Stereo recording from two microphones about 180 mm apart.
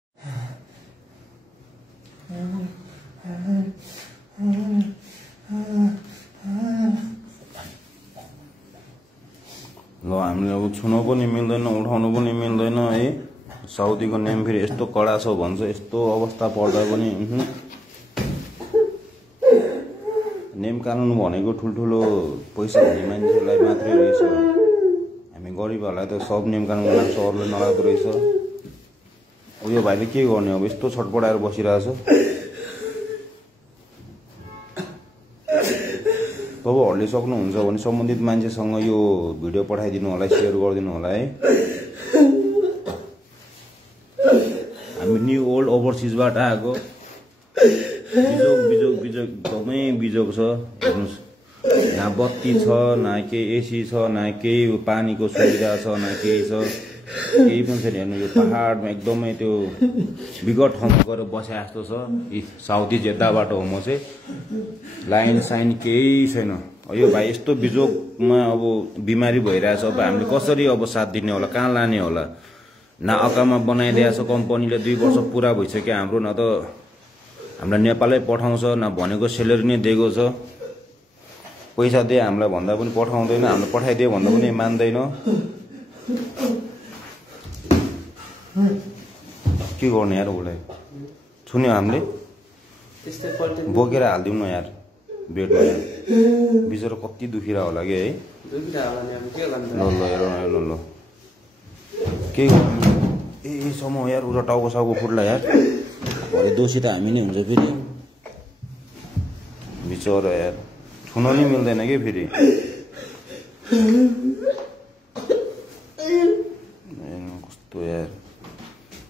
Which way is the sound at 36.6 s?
Centre (ahead or behind).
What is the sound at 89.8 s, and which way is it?
Speech, 10° left (ahead or behind).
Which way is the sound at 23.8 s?
Centre (ahead or behind).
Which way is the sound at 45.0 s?
Centre (ahead or behind).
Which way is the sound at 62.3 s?
10° left (ahead or behind).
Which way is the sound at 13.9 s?
Centre (ahead or behind).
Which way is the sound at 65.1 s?
15° left (ahead or behind).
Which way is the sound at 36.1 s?
15° right (ahead or behind).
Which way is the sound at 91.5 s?
Centre (ahead or behind).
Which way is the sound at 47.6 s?
Centre (ahead or behind).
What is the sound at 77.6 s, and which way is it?
A man's voice, 5° left (ahead or behind).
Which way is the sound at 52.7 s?
Centre (ahead or behind).